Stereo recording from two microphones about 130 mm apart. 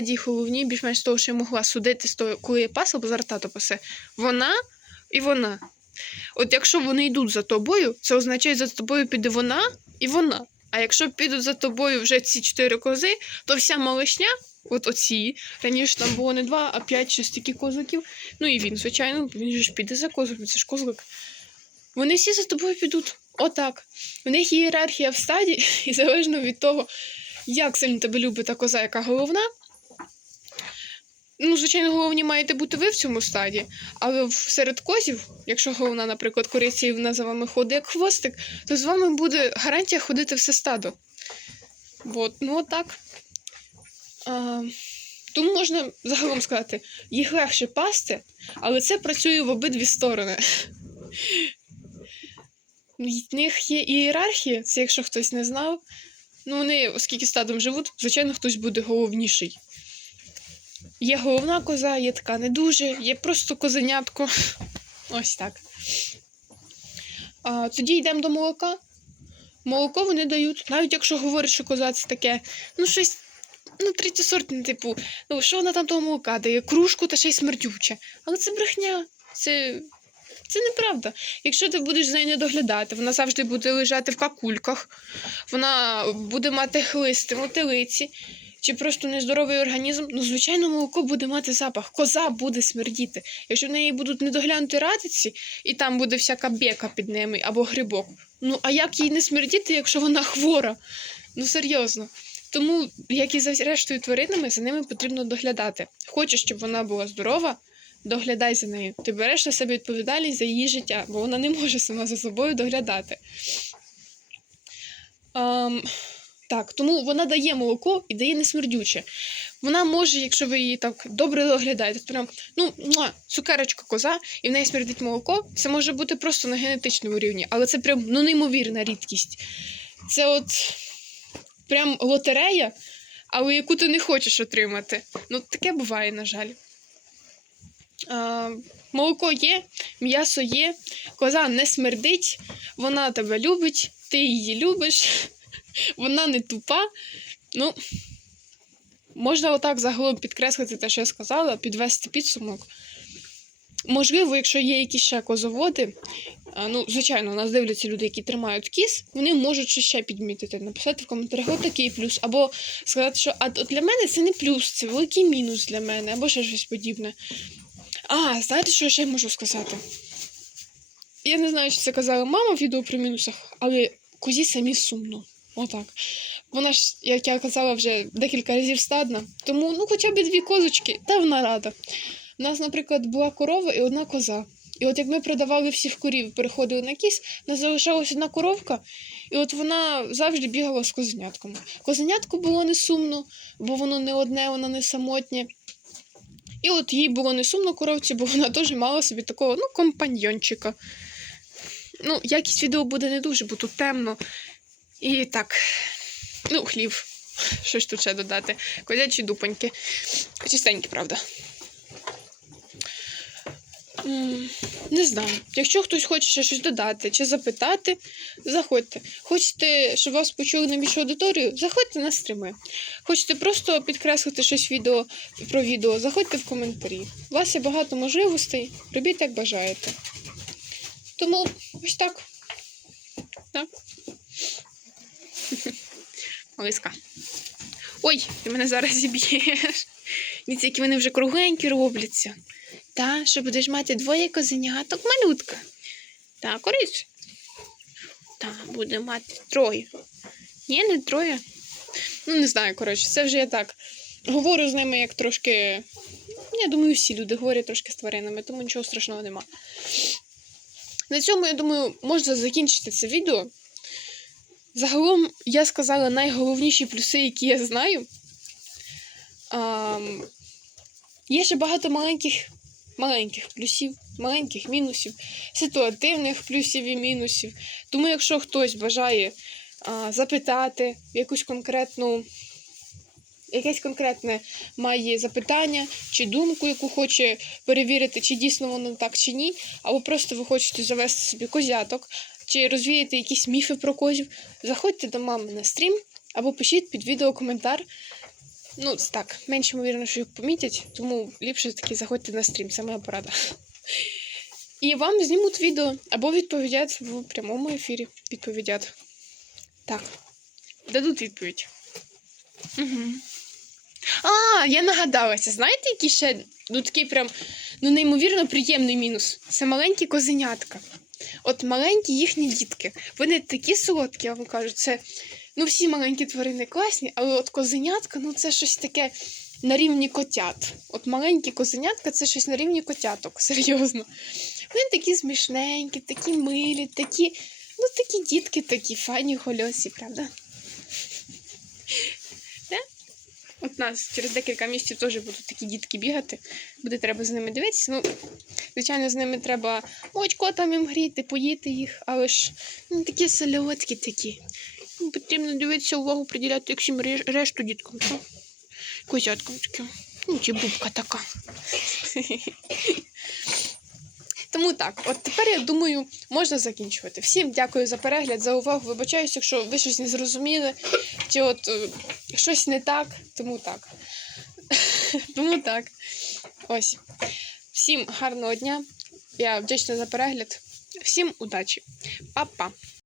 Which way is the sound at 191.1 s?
50° right (ahead or behind).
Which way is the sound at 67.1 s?
60° right (ahead or behind).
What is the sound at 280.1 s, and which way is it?
Speech, 55° right (ahead or behind).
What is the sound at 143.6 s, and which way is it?
Speech, 45° right (ahead or behind).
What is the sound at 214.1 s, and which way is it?
Speech, 45° right (ahead or behind).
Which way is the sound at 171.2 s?
55° right (ahead or behind).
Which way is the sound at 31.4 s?
45° right (ahead or behind).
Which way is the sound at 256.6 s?
50° right (ahead or behind).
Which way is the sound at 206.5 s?
40° right (ahead or behind).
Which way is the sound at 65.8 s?
65° right (ahead or behind).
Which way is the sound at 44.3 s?
55° right (ahead or behind).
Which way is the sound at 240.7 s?
25° right (ahead or behind).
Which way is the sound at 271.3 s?
55° right (ahead or behind).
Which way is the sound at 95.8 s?
30° right (ahead or behind).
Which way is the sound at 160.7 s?
90° right.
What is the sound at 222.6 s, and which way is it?
Speech, 55° right (ahead or behind).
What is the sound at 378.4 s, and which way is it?
Speech, 35° right (ahead or behind).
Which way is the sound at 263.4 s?
45° right (ahead or behind).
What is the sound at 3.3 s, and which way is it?
Speech, 5° right (ahead or behind).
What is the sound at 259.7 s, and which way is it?
Wheeze, 55° right (ahead or behind).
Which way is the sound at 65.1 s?
45° right (ahead or behind).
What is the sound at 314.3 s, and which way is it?
Speech, 35° right (ahead or behind).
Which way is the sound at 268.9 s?
45° right (ahead or behind).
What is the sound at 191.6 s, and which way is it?
Speech, 75° right (ahead or behind).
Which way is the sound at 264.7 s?
45° right (ahead or behind).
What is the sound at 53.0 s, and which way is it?
Speech, 50° right (ahead or behind).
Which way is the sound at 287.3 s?
65° right (ahead or behind).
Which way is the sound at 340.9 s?
25° right (ahead or behind).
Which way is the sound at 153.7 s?
55° right (ahead or behind).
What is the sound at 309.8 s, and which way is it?
Speech, 50° right (ahead or behind).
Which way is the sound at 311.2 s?
20° right (ahead or behind).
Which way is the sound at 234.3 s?
50° right (ahead or behind).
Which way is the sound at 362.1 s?
20° right (ahead or behind).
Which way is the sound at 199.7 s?
30° right (ahead or behind).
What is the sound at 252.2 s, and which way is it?
Speech, 25° right (ahead or behind).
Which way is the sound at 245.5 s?
15° right (ahead or behind).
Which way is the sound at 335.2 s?
40° right (ahead or behind).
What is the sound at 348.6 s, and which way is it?
Speech, 30° right (ahead or behind).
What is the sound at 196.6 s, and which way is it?
Speech, 75° right (ahead or behind).